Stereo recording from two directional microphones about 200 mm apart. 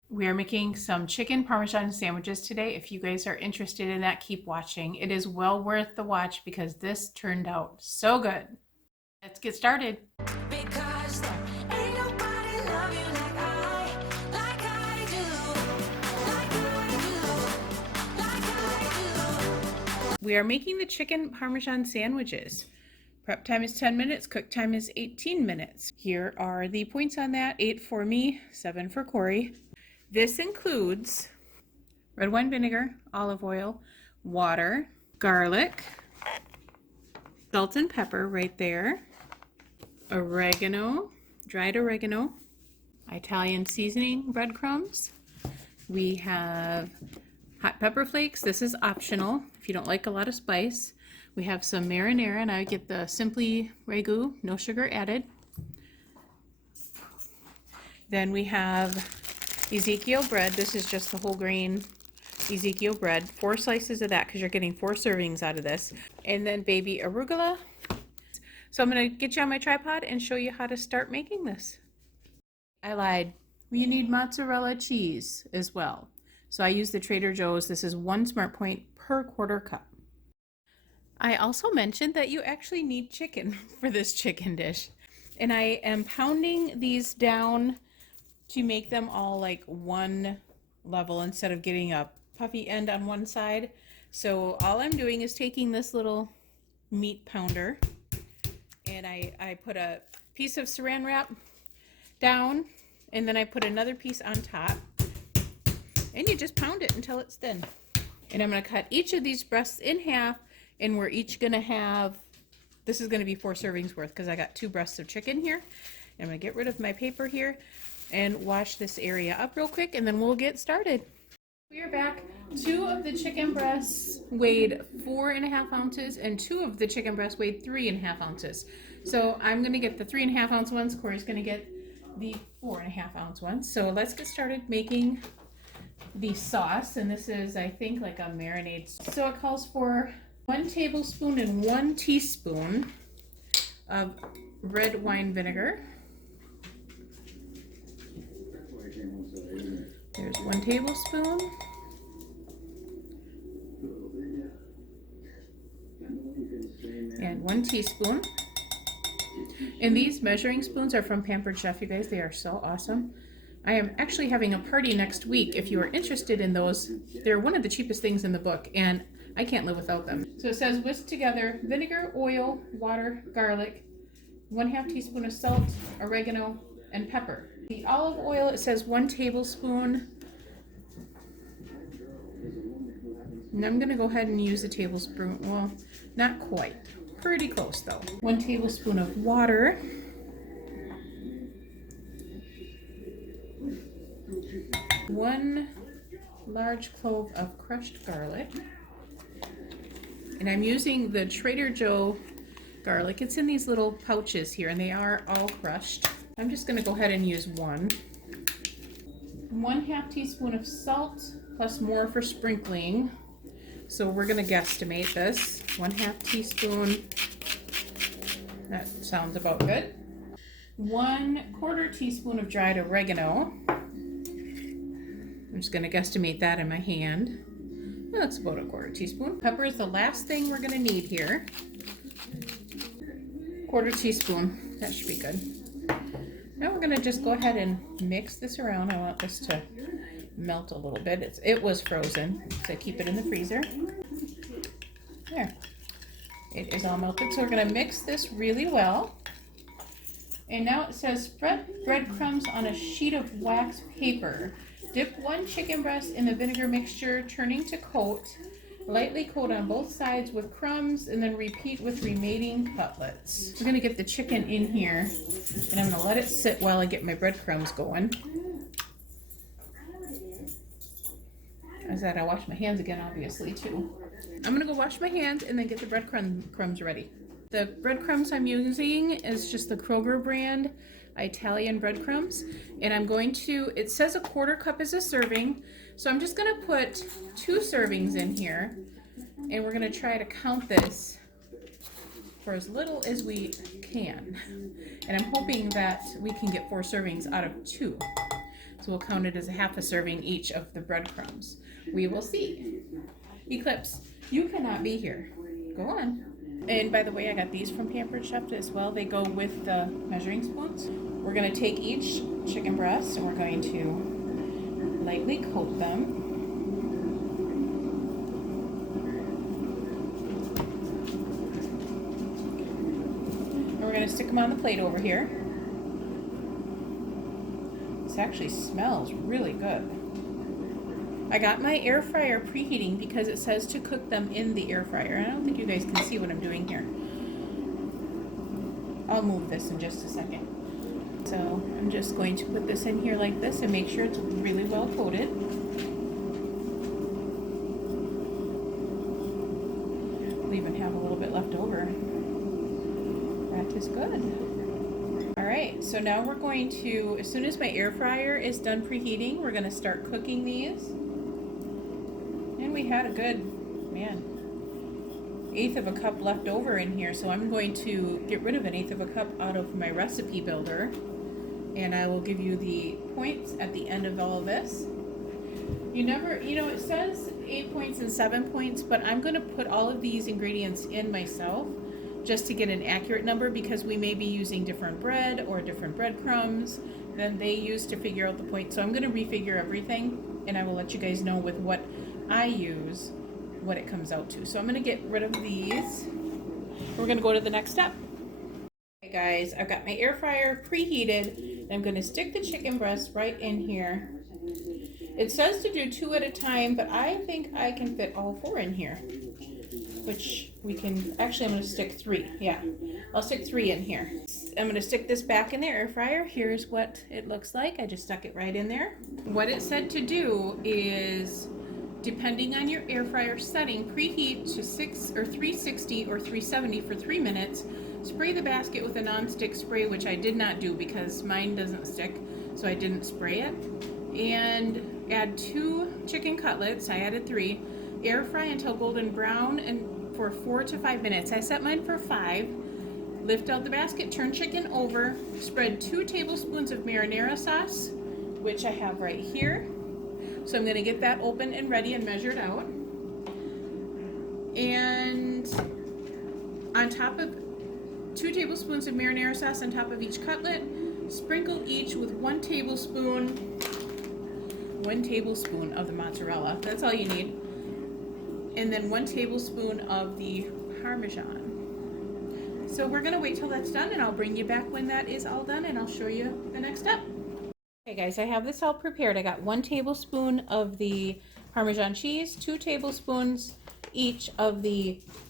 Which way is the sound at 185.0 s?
55° right (ahead or behind).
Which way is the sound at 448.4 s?
35° right (ahead or behind).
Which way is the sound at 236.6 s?
50° right (ahead or behind).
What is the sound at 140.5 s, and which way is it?
A woman's voice, 45° right (ahead or behind).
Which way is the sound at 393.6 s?
40° right (ahead or behind).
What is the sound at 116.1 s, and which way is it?
Speech, 55° left (ahead or behind).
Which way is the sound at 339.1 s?
40° right (ahead or behind).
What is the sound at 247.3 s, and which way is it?
Speech, 45° right (ahead or behind).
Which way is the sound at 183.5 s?
55° right (ahead or behind).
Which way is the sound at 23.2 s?
5° left (ahead or behind).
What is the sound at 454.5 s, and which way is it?
A woman's voice, 50° right (ahead or behind).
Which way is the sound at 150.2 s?
55° right (ahead or behind).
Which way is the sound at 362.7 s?
40° right (ahead or behind).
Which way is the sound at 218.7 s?
50° right (ahead or behind).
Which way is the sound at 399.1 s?
40° right (ahead or behind).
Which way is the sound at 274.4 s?
55° right (ahead or behind).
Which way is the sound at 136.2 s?
25° right (ahead or behind).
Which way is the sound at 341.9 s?
40° right (ahead or behind).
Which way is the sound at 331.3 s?
45° right (ahead or behind).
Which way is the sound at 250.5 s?
40° right (ahead or behind).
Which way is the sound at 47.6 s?
10° right (ahead or behind).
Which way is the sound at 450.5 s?
45° right (ahead or behind).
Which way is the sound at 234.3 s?
55° right (ahead or behind).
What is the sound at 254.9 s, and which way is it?
A woman's voice, 45° right (ahead or behind).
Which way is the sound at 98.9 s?
50° left (ahead or behind).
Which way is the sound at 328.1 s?
40° right (ahead or behind).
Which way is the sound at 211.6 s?
45° right (ahead or behind).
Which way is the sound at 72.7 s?
10° right (ahead or behind).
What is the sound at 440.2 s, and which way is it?
A woman's voice, 50° right (ahead or behind).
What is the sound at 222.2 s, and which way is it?
Speech, 40° right (ahead or behind).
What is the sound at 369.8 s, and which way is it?
A woman's voice, 45° right (ahead or behind).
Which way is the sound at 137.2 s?
45° right (ahead or behind).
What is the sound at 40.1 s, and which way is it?
A woman's voice, 5° right (ahead or behind).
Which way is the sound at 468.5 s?
50° right (ahead or behind).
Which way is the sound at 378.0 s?
45° right (ahead or behind).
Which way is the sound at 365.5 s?
40° right (ahead or behind).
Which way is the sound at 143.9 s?
55° right (ahead or behind).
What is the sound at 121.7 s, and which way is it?
A woman's voice, 45° right (ahead or behind).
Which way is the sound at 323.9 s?
40° right (ahead or behind).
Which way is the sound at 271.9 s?
50° right (ahead or behind).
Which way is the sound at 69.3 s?
10° left (ahead or behind).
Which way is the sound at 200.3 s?
50° right (ahead or behind).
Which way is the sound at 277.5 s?
50° right (ahead or behind).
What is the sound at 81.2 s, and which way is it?
A woman's voice, 55° left (ahead or behind).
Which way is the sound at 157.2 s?
50° right (ahead or behind).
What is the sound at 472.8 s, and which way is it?
A woman's voice, 45° right (ahead or behind).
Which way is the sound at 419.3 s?
50° right (ahead or behind).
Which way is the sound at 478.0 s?
30° right (ahead or behind).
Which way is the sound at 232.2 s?
10° right (ahead or behind).